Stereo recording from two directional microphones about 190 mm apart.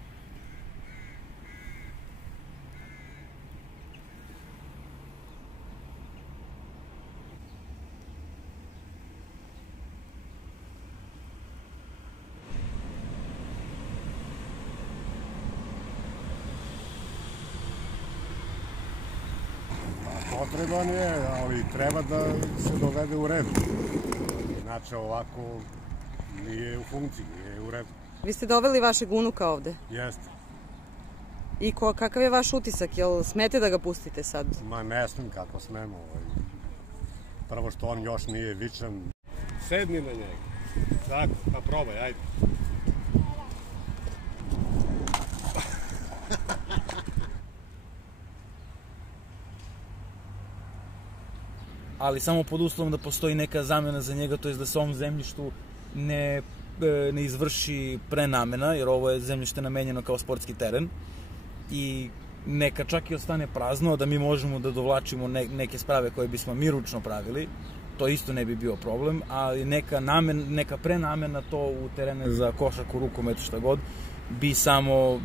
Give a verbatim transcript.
Potreban je, ali treba da se dovede u redu. Inače ovako nije u funkciji, nije u redu. Vi ste doveli vašeg unuka ovde? Jeste. I kakav je vaš utisak? Jel smete da ga pustite sad? Ma ne smem, kako smemo. Prvo što on još nije vičan. Sedni na njega. Tako, pa probaj, ajde. Ali samo pod uslovom da postoji neka zamena za njega, to je da se ovom zemljištu ne, ne izvrši prenamena, jer ovo je zemljište namenjeno kao sportski teren i neka čak i ostane prazno, da mi možemo da dovlačimo ne, neke sprave koje bismo mi ručno pravili, to isto ne bi bio problem, ali neka, namen, neka prenamena to u terene za košarku, rukomet, šta god, bi samo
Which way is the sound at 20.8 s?
20° right (ahead or behind).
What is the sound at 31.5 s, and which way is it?
Speech, 10° right (ahead or behind).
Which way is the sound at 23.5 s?
Centre (ahead or behind).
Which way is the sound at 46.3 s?
70° right (ahead or behind).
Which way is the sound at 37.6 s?
20° right (ahead or behind).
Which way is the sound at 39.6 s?
75° right (ahead or behind).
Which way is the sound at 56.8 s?
15° right (ahead or behind).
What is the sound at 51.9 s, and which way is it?
Speech, 10° right (ahead or behind).